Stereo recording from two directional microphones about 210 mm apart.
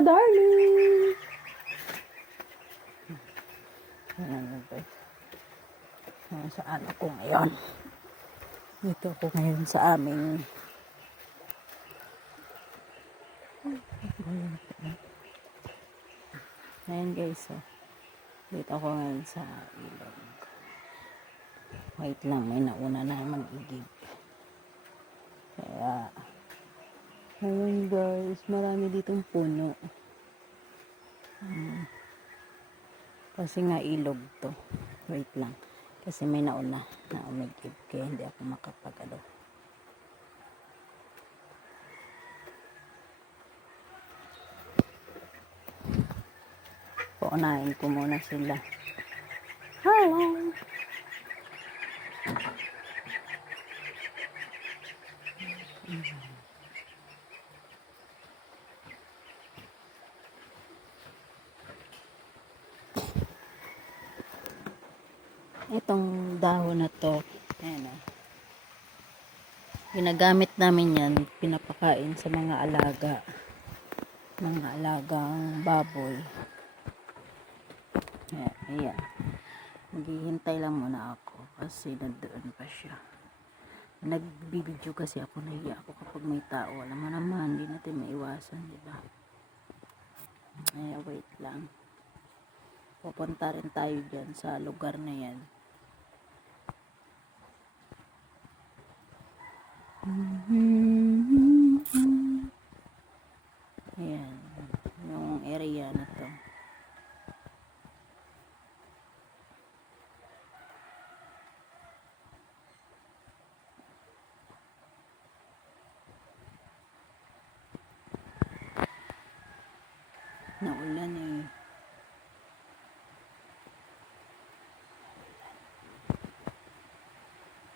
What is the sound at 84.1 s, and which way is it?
Speech, 15° right (ahead or behind).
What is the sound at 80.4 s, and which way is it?
Speech, 15° right (ahead or behind).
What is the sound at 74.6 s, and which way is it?
Speech, 30° right (ahead or behind).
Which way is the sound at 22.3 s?
25° right (ahead or behind).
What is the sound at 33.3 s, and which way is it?
Speech, 15° right (ahead or behind).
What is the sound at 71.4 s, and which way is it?
Speech, 35° right (ahead or behind).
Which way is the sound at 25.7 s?
10° right (ahead or behind).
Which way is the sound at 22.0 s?
10° right (ahead or behind).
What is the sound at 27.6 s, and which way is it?
Speech, 15° right (ahead or behind).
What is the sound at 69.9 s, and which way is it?
Speech, 25° right (ahead or behind).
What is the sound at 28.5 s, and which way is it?
Speech, 30° right (ahead or behind).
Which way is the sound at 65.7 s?
15° right (ahead or behind).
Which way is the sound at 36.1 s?
20° right (ahead or behind).